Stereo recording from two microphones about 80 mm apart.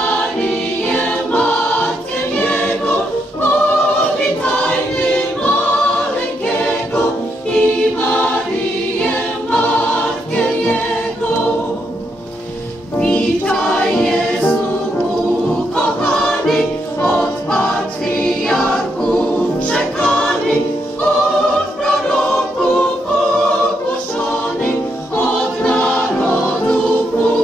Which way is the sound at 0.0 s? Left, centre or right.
Centre.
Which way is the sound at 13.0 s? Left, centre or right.
Centre.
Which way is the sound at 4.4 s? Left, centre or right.
Centre.